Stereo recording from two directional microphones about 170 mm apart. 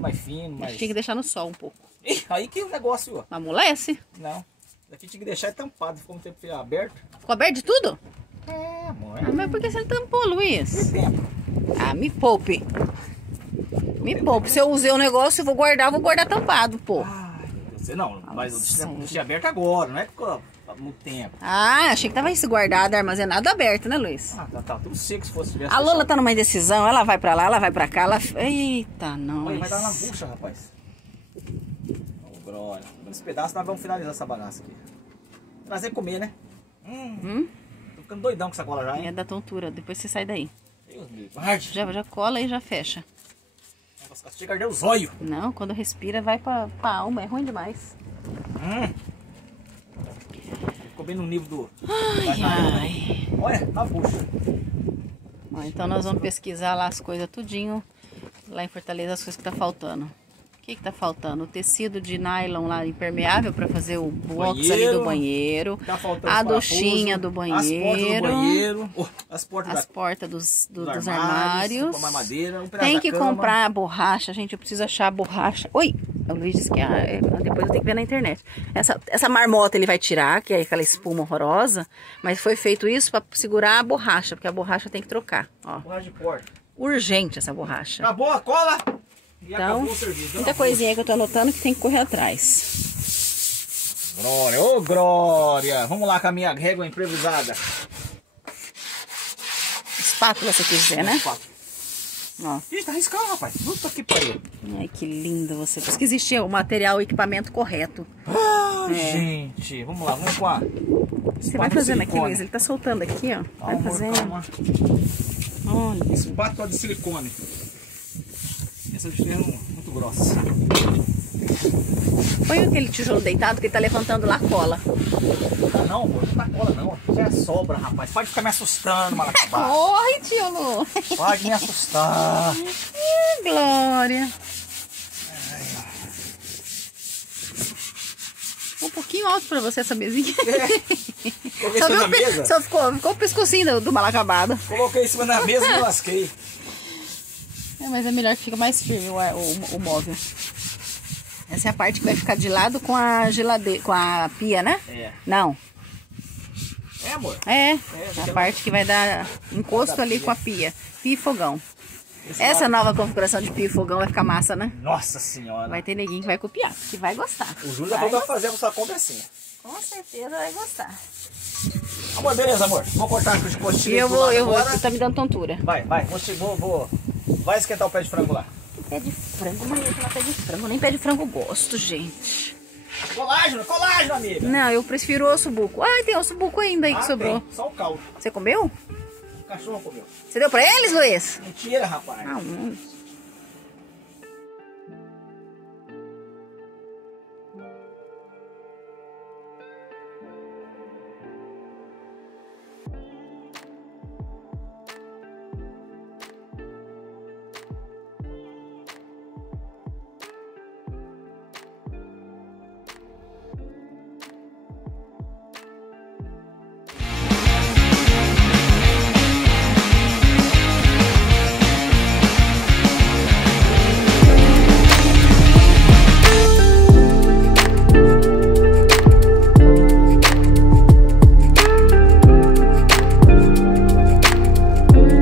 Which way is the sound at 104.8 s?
35° left (ahead or behind).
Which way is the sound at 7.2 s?
Centre (ahead or behind).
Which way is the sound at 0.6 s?
5° left (ahead or behind).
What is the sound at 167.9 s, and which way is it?
Speech, 10° right (ahead or behind).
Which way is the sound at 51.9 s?
Centre (ahead or behind).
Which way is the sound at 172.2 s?
10° left (ahead or behind).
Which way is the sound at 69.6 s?
5° left (ahead or behind).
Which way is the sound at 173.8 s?
10° left (ahead or behind).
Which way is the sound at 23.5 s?
5° left (ahead or behind).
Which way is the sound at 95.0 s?
25° left (ahead or behind).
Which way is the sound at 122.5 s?
10° left (ahead or behind).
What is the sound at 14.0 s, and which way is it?
Speech, 10° left (ahead or behind).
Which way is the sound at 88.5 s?
20° left (ahead or behind).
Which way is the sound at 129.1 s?
15° left (ahead or behind).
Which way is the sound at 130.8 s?
15° left (ahead or behind).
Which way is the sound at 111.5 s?
10° left (ahead or behind).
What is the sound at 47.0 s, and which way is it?
Speech, 10° left (ahead or behind).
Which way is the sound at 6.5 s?
10° left (ahead or behind).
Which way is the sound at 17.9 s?
15° left (ahead or behind).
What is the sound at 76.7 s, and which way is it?
Speech, centre (ahead or behind).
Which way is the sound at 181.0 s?
Centre (ahead or behind).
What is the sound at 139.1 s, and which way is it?
Speech, 20° left (ahead or behind).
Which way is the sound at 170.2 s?
5° right (ahead or behind).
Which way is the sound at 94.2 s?
55° left (ahead or behind).